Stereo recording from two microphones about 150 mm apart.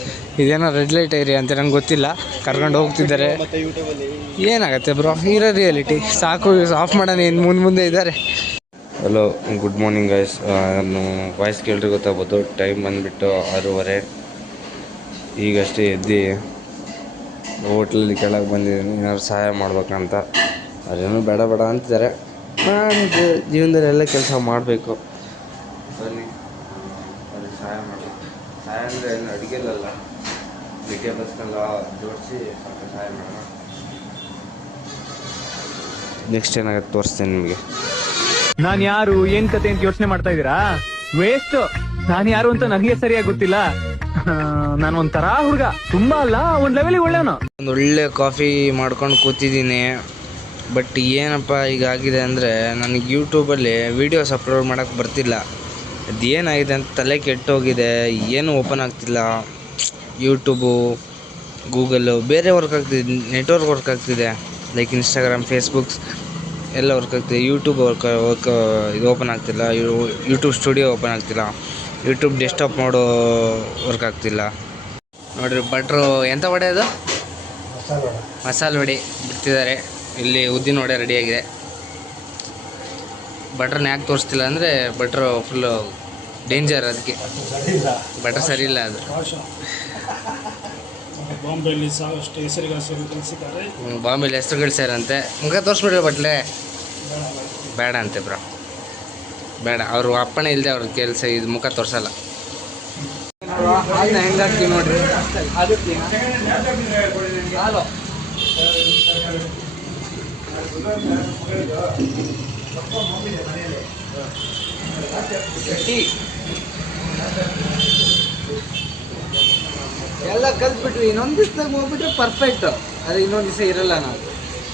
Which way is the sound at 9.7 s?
Centre (ahead or behind).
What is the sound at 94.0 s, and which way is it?
Speech, 5° right (ahead or behind).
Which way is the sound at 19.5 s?
50° left (ahead or behind).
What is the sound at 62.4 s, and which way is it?
Speech, centre (ahead or behind).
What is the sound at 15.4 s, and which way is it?
Speech, centre (ahead or behind).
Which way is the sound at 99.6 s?
5° right (ahead or behind).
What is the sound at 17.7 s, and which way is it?
Speech, 30° left (ahead or behind).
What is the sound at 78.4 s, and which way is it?
Speech, 10° right (ahead or behind).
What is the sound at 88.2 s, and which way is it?
Speech, 5° right (ahead or behind).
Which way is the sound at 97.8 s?
5° right (ahead or behind).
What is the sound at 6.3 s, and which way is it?
Speech, 5° left (ahead or behind).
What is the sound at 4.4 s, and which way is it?
Speech, 5° left (ahead or behind).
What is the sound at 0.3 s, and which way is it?
Speech, 5° left (ahead or behind).